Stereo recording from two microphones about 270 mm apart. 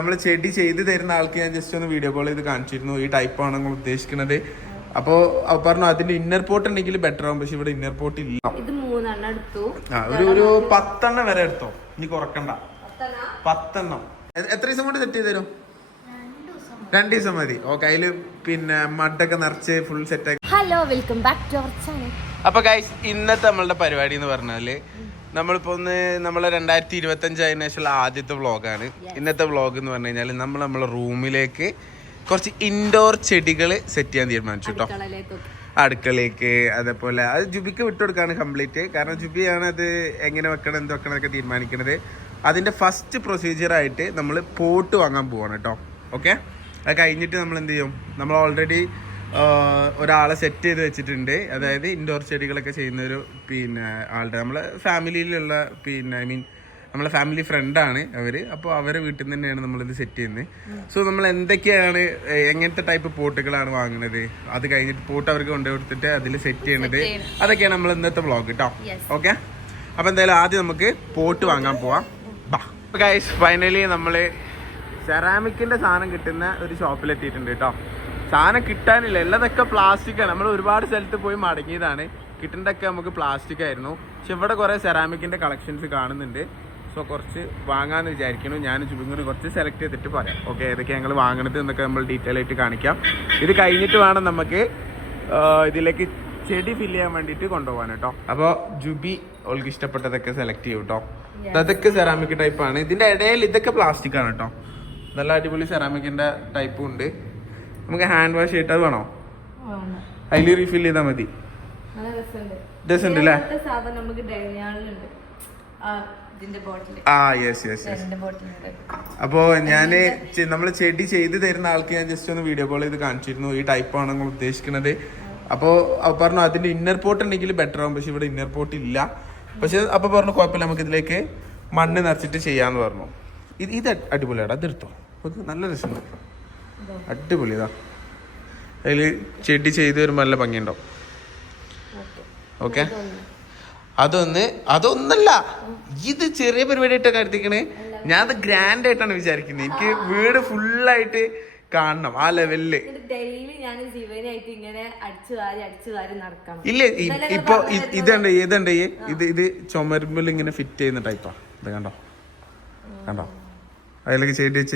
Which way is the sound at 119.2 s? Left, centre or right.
Centre.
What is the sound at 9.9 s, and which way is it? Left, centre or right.
A man's voice, centre.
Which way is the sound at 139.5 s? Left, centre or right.
Centre.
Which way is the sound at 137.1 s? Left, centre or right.
Centre.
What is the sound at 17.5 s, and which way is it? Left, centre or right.
A man's voice, centre.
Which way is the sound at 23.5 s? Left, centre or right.
Centre.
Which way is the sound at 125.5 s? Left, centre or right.
Centre.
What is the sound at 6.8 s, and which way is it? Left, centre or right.
Speech, centre.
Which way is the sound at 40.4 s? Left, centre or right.
Centre.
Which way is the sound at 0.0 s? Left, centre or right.
Centre.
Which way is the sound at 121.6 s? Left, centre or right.
Centre.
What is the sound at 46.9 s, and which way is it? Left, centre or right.
Speech, centre.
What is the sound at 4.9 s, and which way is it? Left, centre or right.
A man's voice, centre.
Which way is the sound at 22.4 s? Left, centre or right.
Centre.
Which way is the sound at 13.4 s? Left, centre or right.
Centre.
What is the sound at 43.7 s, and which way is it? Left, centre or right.
A man's voice, centre.